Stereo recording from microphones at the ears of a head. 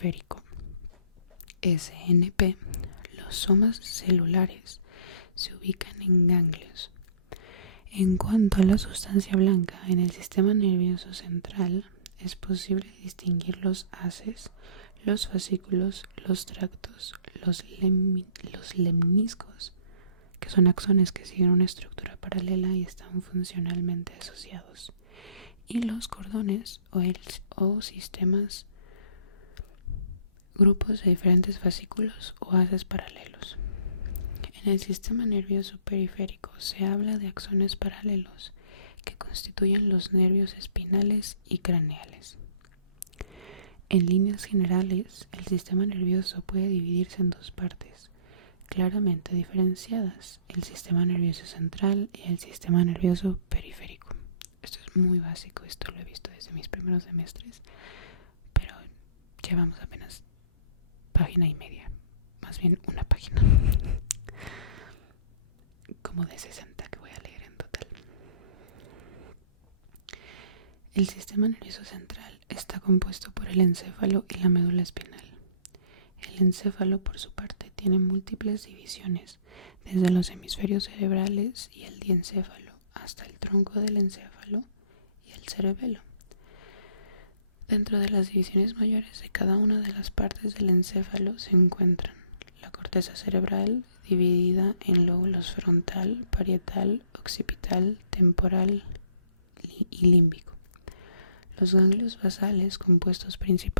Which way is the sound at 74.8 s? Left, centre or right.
Right.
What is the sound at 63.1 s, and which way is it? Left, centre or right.
Speech, left.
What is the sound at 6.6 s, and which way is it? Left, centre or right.
Whispering, left.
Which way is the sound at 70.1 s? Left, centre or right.
Right.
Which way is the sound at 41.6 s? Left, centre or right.
Left.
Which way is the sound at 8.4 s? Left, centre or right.
Right.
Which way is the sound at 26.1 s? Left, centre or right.
Left.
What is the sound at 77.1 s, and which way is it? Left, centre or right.
Whispering, right.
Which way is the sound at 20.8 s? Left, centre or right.
Right.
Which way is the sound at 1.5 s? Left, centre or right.
Left.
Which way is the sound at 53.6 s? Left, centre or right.
Left.